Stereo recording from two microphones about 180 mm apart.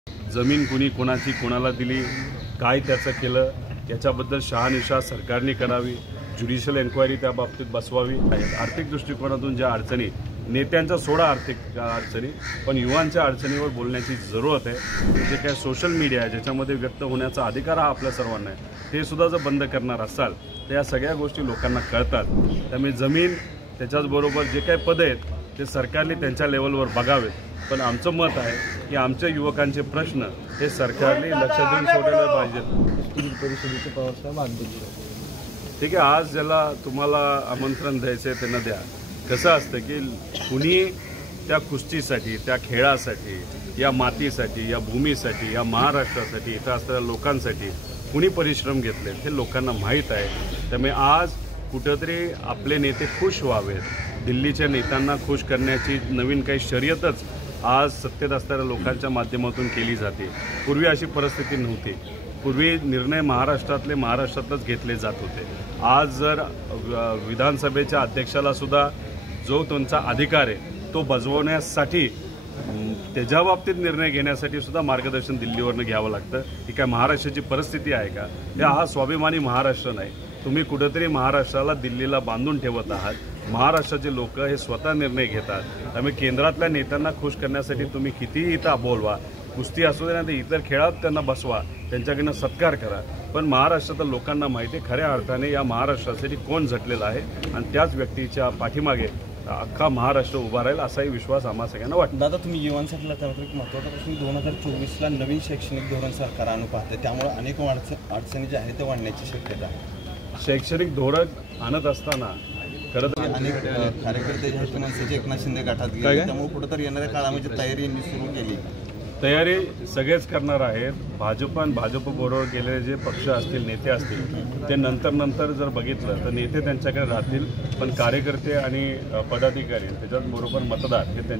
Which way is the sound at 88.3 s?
15° right (ahead or behind).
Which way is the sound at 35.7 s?
15° right (ahead or behind).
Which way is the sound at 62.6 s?
15° right (ahead or behind).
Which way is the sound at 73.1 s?
15° right (ahead or behind).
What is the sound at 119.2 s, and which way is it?
Speech, 10° right (ahead or behind).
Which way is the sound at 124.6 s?
20° right (ahead or behind).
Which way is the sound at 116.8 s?
40° right (ahead or behind).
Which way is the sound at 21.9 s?
15° right (ahead or behind).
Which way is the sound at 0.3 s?
10° right (ahead or behind).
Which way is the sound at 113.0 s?
15° right (ahead or behind).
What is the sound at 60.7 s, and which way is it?
Speech, 15° right (ahead or behind).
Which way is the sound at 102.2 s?
45° right (ahead or behind).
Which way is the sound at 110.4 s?
15° right (ahead or behind).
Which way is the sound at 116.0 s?
25° left (ahead or behind).